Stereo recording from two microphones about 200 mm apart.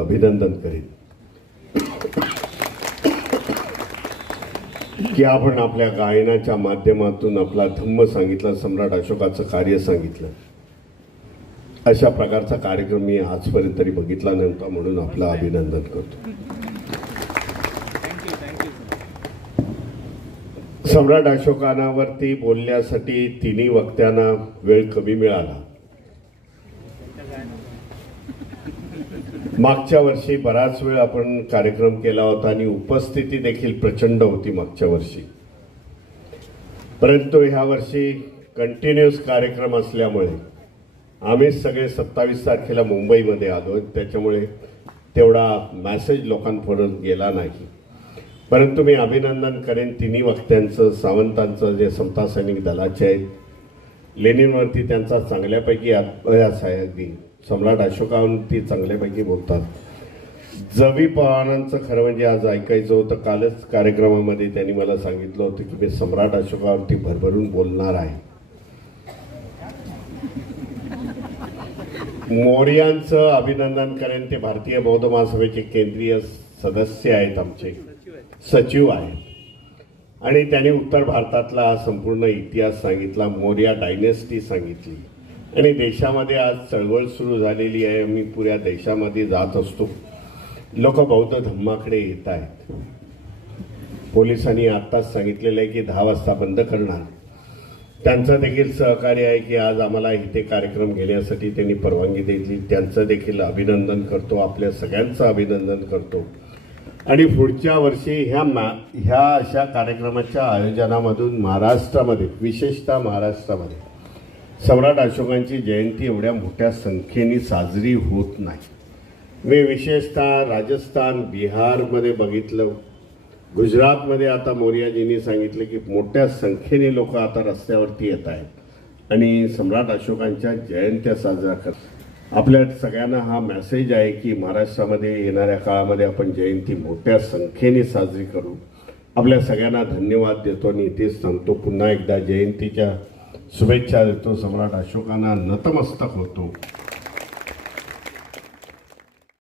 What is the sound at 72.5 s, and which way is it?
A man's voice, 30° right (ahead or behind).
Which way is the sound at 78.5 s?
25° right (ahead or behind).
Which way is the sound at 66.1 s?
30° right (ahead or behind).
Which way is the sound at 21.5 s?
25° right (ahead or behind).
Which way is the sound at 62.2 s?
30° right (ahead or behind).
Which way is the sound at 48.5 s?
25° right (ahead or behind).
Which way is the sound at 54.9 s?
35° right (ahead or behind).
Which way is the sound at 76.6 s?
30° right (ahead or behind).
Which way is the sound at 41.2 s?
25° right (ahead or behind).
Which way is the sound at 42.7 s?
25° right (ahead or behind).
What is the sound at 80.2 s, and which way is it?
A man's voice, 30° right (ahead or behind).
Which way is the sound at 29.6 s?
25° right (ahead or behind).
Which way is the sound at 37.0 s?
25° right (ahead or behind).